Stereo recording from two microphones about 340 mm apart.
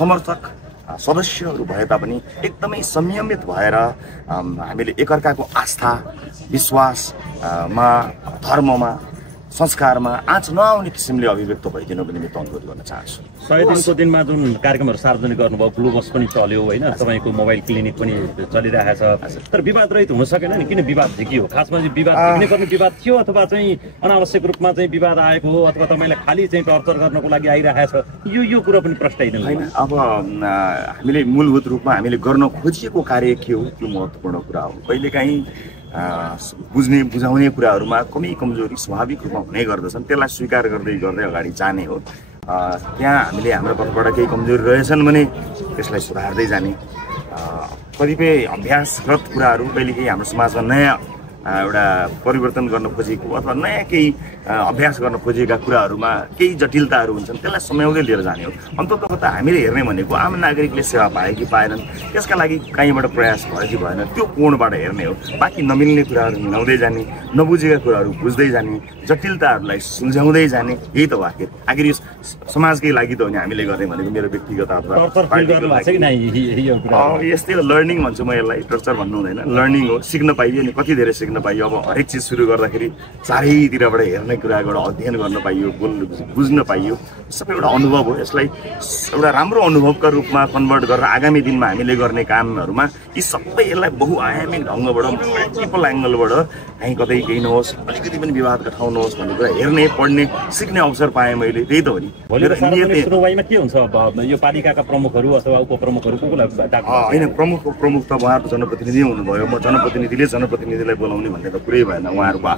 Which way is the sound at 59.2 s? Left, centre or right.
Centre.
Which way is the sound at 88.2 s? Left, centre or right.
Centre.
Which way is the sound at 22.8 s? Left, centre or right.
Right.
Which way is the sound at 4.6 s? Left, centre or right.
Centre.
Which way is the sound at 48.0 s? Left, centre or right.
Centre.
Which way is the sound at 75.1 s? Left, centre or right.
Right.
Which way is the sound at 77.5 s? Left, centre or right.
Centre.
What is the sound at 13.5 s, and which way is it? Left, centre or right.
A man's voice, right.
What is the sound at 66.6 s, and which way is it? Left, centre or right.
A man's voice, centre.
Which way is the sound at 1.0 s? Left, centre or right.
Centre.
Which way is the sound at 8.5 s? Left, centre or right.
Centre.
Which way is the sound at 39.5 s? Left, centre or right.
Centre.